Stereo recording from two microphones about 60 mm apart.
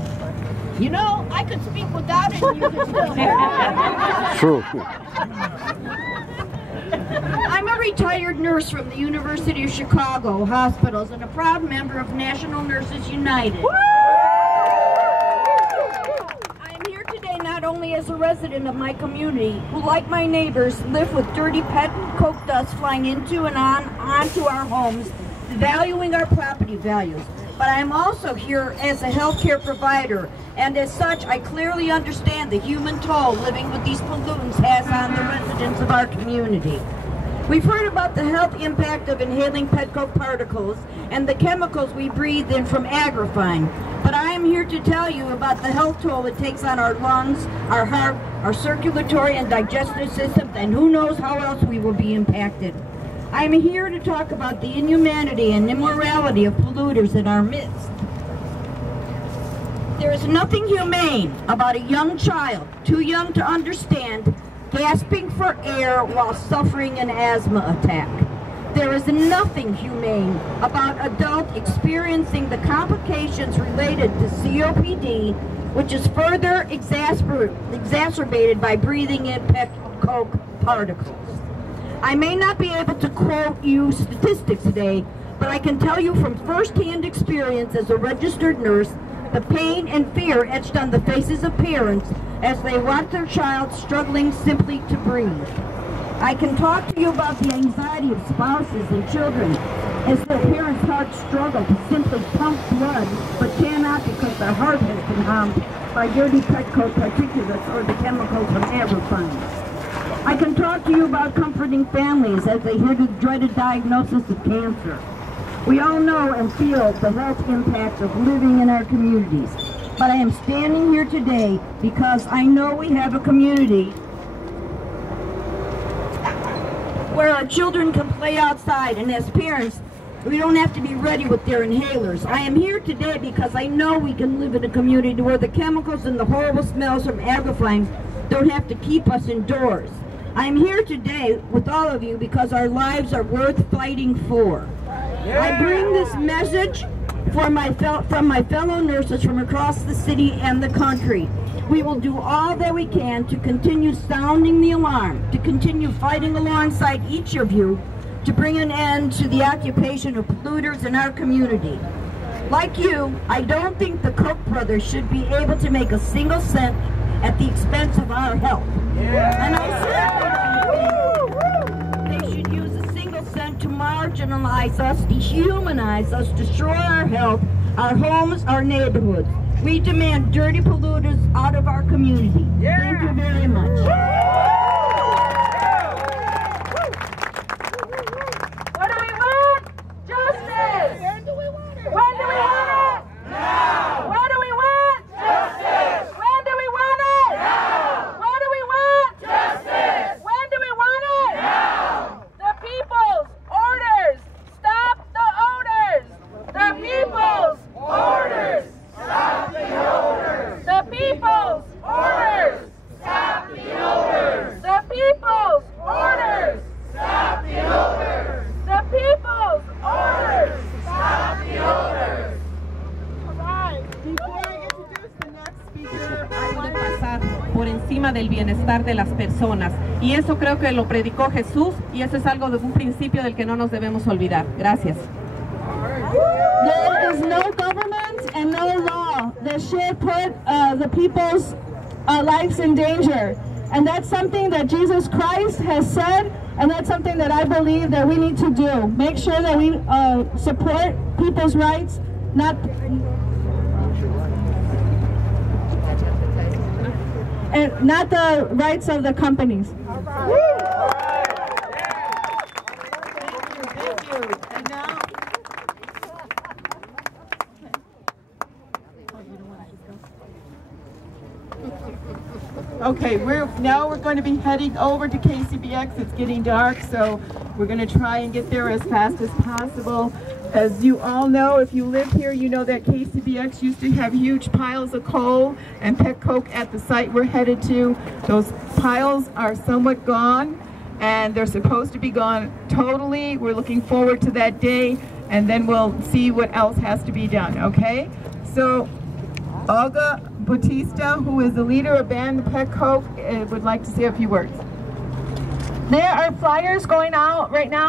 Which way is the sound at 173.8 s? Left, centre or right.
Centre.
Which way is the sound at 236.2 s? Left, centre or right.
Right.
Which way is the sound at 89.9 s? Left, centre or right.
Centre.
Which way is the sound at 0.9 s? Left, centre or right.
Centre.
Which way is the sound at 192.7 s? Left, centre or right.
Right.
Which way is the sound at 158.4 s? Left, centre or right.
Centre.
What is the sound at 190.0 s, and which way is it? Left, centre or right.
Vehicle, right.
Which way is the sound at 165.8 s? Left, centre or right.
Centre.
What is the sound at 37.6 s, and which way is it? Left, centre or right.
Speech, centre.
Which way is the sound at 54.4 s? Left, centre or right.
Centre.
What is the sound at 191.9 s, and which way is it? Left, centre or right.
Hubbub, right.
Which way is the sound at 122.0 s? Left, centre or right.
Right.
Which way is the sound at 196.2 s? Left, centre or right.
Centre.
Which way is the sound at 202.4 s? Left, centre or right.
Centre.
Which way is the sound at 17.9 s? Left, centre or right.
Right.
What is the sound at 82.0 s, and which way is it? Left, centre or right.
A woman's voice, centre.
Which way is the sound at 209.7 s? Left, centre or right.
Left.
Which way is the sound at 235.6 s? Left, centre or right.
Right.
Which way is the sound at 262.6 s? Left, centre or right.
Left.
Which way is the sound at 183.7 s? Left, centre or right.
Left.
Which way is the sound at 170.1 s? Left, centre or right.
Left.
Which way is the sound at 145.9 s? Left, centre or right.
Centre.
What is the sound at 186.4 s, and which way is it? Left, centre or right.
Run, left.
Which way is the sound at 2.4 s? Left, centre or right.
Right.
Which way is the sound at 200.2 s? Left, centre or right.
Centre.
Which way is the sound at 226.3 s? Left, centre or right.
Right.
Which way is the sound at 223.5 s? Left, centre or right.
Left.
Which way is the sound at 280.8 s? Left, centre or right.
Right.